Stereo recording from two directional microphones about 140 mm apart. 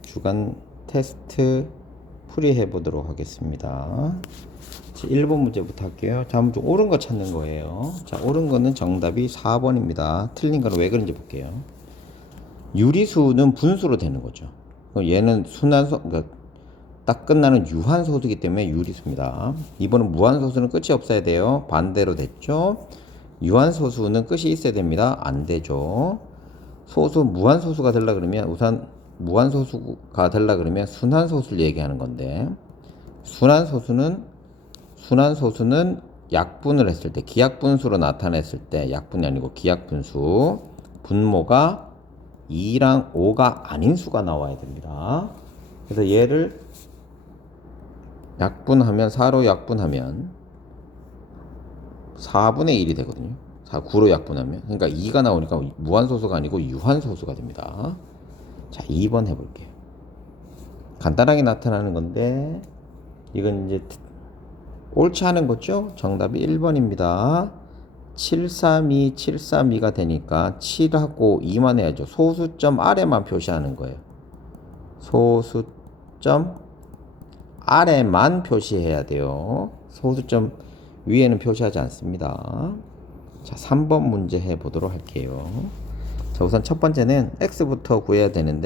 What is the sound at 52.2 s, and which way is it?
A man's voice, 35° left (ahead or behind).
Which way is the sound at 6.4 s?
40° left (ahead or behind).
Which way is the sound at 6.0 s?
60° left (ahead or behind).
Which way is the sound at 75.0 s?
30° left (ahead or behind).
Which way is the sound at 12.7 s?
35° left (ahead or behind).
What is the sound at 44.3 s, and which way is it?
A man's voice, 30° left (ahead or behind).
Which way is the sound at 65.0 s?
35° left (ahead or behind).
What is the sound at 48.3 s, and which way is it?
A man's voice, 35° left (ahead or behind).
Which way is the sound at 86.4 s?
35° left (ahead or behind).